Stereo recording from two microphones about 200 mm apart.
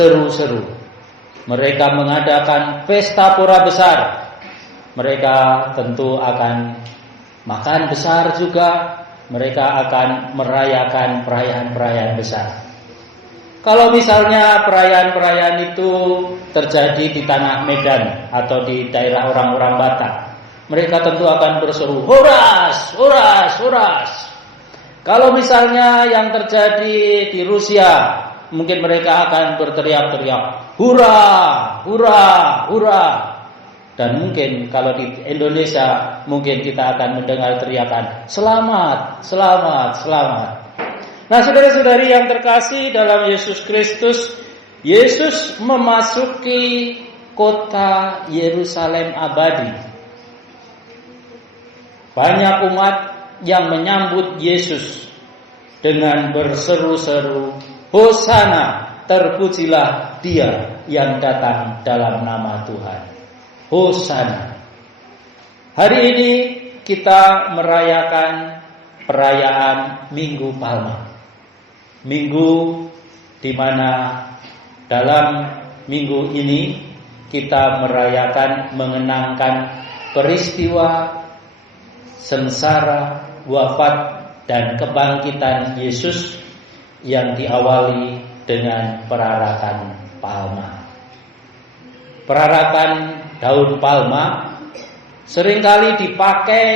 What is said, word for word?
seru-seru. Mereka mengadakan pesta pora besar. Mereka tentu akan makan besar juga. Mereka akan merayakan perayaan-perayaan besar. Kalau misalnya perayaan-perayaan itu terjadi di tanah Medan atau di daerah orang-orang Batak, mereka tentu akan berseru horas, horas, horas. Kalau misalnya yang terjadi di Rusia, mungkin mereka akan berteriak-teriak hura, hura, hura. Dan mungkin kalau di Indonesia, mungkin kita akan mendengar teriakan selamat, selamat, selamat. Nah, saudara-saudari yang terkasih dalam Yesus Kristus, Yesus memasuki kota Yerusalem abadi. Banyak umat yang menyambut Yesus dengan berseru-seru, Hosana, terpujilah Dia yang datang dalam nama Tuhan. Hosana. Hari ini kita merayakan perayaan Minggu Palma. Minggu di mana dalam minggu ini kita merayakan, mengenangkan peristiwa sengsara, wafat dan kebangkitan Yesus yang diawali dengan perarakan palma. Perarakan daun palma seringkali dipakai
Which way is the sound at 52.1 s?
20° left (ahead or behind).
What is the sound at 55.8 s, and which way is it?
A man's voice, 30° left (ahead or behind).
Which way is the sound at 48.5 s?
Centre (ahead or behind).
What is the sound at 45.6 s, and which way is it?
A man's voice, 25° left (ahead or behind).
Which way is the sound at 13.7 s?
25° left (ahead or behind).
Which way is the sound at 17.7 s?
25° left (ahead or behind).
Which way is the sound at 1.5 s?
25° left (ahead or behind).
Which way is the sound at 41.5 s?
30° left (ahead or behind).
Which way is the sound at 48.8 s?
25° left (ahead or behind).